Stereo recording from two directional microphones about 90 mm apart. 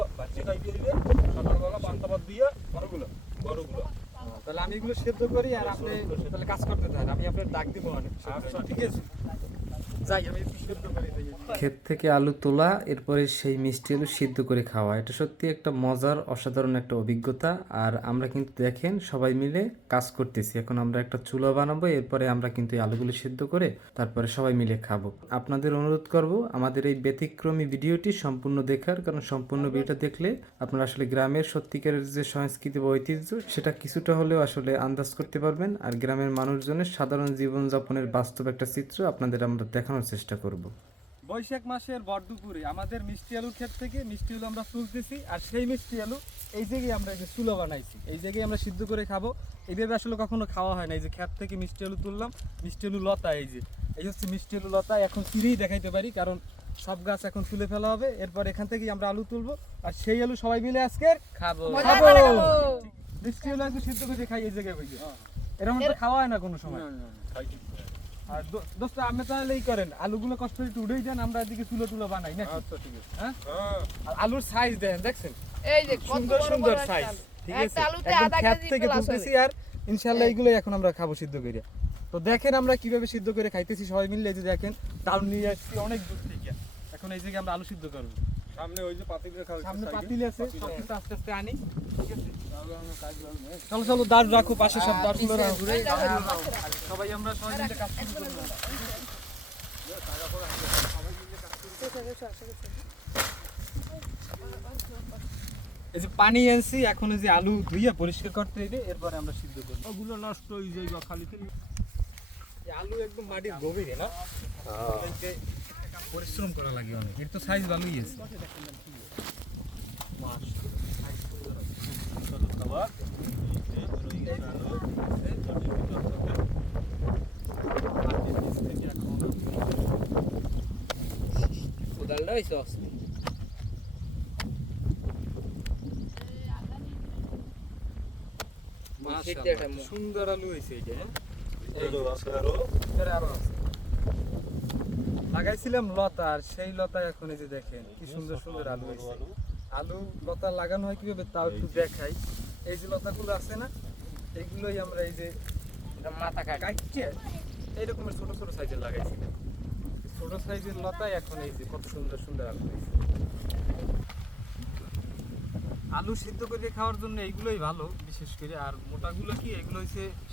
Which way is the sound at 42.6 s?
15° left (ahead or behind).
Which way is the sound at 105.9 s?
85° left.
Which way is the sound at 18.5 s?
40° right (ahead or behind).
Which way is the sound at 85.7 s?
Centre (ahead or behind).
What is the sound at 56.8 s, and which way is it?
Speech, 40° left (ahead or behind).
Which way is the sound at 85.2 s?
20° left (ahead or behind).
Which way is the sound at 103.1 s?
20° right (ahead or behind).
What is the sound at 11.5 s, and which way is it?
Speech, 35° right (ahead or behind).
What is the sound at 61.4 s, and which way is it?
Speech, 20° left (ahead or behind).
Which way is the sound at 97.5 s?
25° left (ahead or behind).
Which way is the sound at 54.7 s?
40° left (ahead or behind).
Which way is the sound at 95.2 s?
40° left (ahead or behind).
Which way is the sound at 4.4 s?
35° left (ahead or behind).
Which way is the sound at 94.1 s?
80° left.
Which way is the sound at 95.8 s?
25° left (ahead or behind).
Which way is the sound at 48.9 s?
40° left (ahead or behind).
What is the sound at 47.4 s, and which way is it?
Speech, 55° left (ahead or behind).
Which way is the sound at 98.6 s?
10° left (ahead or behind).